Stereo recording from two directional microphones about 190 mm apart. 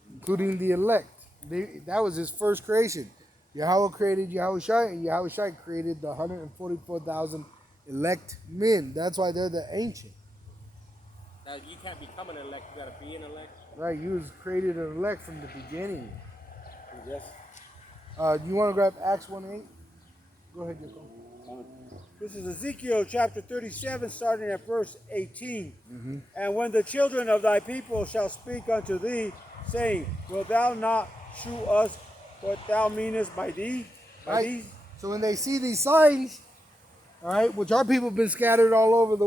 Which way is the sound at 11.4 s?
25° left (ahead or behind).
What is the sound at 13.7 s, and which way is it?
Speech, 10° right (ahead or behind).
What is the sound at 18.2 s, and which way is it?
Speech, 15° right (ahead or behind).